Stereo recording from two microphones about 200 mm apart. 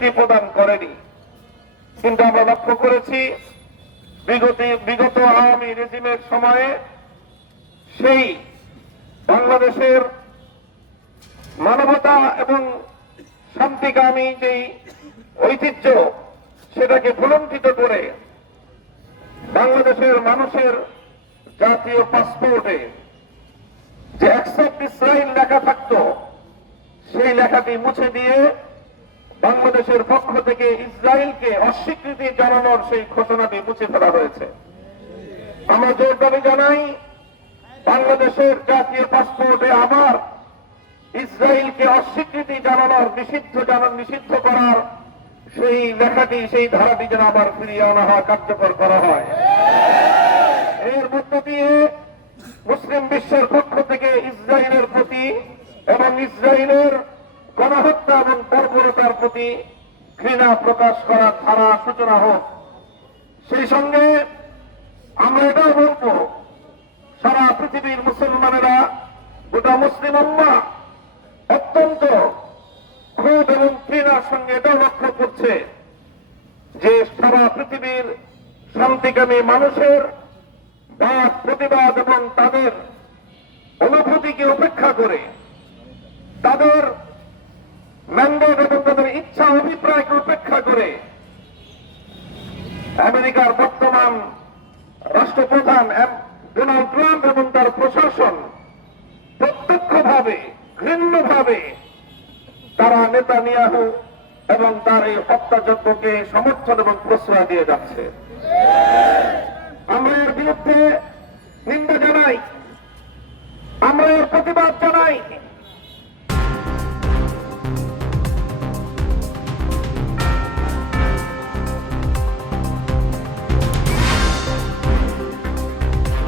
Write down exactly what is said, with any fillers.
প্রদান করেনি। কিন্তু আমরা লক্ষ্য করেছি বিগত বিগত আওয়ামী রেজিমের সময়ে সেই বাংলাদেশের মানবতা এবং শান্তিকামী যেই ঐতিহ্য সেটাকে ভুলুণ্ঠিত করে বাংলাদেশের মানুষের জাতীয় পাসপোর্টে যে অ্যাকসেপ্ট ইসরাইল লেখা থাকত সেই লেখাটি মুছে দিয়ে বাংলাদেশের পক্ষ থেকে ইসরায়েলকে অস্বীকৃতি জানানোর সেই ঘোষণাটি মুছে ফেলা হয়েছে। আমরা জোর দাবি জানাই বাংলাদেশের জাতীয় পাসপোর্টে আবার ইসরায়েলকে অস্বীকৃতি জানানোর নিষিদ্ধ জানান নিষিদ্ধ করার সেই লেখাটি সেই ধারাটি যেন আবার ফিরিয়ে আনা হয়, কার্যকর করা হয়। এর মধ্য দিয়ে মুসলিম বিশ্বের পক্ষ থেকে ইসরায়েলের প্রতি এবং ইসরায়েলের গণহত্যা এবং বর্বরতার প্রতি ঘৃণা প্রকাশ করার ধারা সূচনা হোক। সেই সঙ্গে আমরা এটাও বলব সারা পৃথিবীর মুসলমানেরা গোটা মুসলিম উম্মাহ অত্যন্ত ক্রোধ এবং ঘৃণার সঙ্গে এটাও লক্ষ্য করছে যে সারা পৃথিবীর শান্তিকামী মানুষের বাদ প্রতিবাদ এবং তাদের অনুভূতিকে উপেক্ষা করে তাদের ম্যান্ডেট এবং তাদের ইচ্ছা অভিপ্রায়কে উপেক্ষা করে আমেরিকার বর্তমান রাষ্ট্রপ্রধান ডোনাল্ড ট্রাম্প এবং তার প্রশাসন প্রত্যক্ষভাবে ঘৃণ্যভাবে তারা নেতানিয়াহু এবং তার এই হত্যাযজ্ঞকে সমর্থন এবং প্রশ্রয় দিয়ে যাচ্ছে। আমরা এর বিরুদ্ধে নিন্দা জানাই, আমরা এর প্রতিবাদ জানাই।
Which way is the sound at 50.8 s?
55° left (ahead or behind).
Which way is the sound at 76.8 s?
55° left (ahead or behind).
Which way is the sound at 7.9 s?
55° left (ahead or behind).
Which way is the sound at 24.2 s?
55° left (ahead or behind).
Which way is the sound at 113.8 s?
55° left (ahead or behind).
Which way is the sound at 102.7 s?
55° left (ahead or behind).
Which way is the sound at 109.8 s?
55° left (ahead or behind).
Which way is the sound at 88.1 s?
60° left (ahead or behind).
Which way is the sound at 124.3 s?
Centre (ahead or behind).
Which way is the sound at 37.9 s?
60° left (ahead or behind).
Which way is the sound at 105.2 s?
55° left (ahead or behind).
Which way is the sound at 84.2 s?
55° left (ahead or behind).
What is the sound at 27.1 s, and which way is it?
A man's voice, 55° left (ahead or behind).